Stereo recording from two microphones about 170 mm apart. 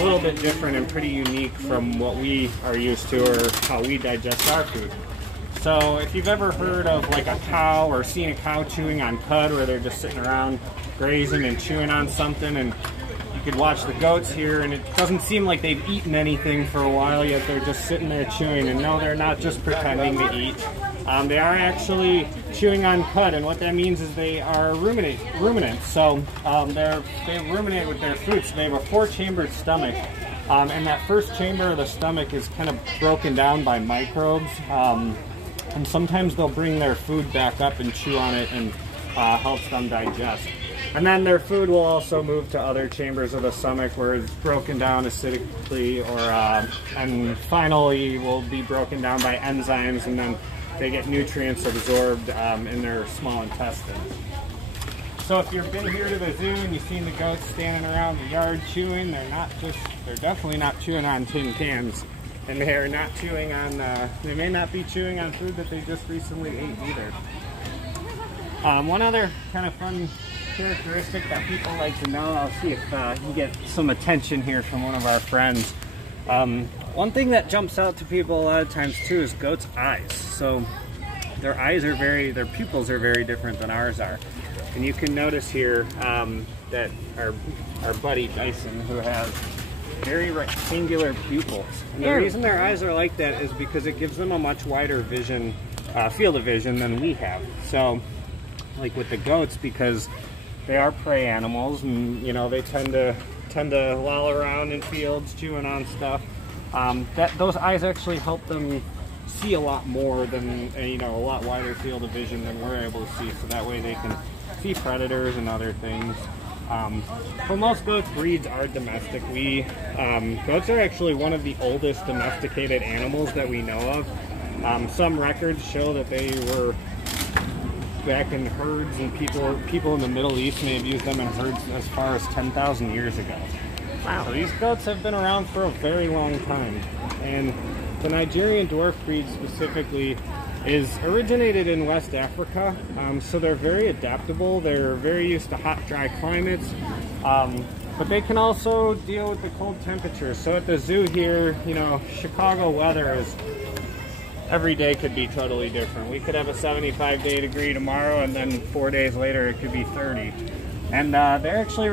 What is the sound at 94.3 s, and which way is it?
Speech, 60° left (ahead or behind).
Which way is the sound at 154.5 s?
35° left (ahead or behind).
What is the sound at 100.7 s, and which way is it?
Speech, 45° left (ahead or behind).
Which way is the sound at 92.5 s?
60° left (ahead or behind).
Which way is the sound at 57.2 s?
45° right (ahead or behind).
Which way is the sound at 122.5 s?
55° left (ahead or behind).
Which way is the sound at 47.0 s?
45° right (ahead or behind).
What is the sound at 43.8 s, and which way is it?
Speech, 45° right (ahead or behind).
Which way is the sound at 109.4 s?
45° left (ahead or behind).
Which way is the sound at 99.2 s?
55° left (ahead or behind).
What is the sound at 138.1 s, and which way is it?
Speech, 65° left (ahead or behind).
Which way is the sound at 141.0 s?
50° left (ahead or behind).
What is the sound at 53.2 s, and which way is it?
Speech, 50° right (ahead or behind).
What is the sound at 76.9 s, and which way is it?
Speech, 40° right (ahead or behind).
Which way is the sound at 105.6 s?
50° left (ahead or behind).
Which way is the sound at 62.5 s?
60° right (ahead or behind).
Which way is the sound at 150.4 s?
60° left (ahead or behind).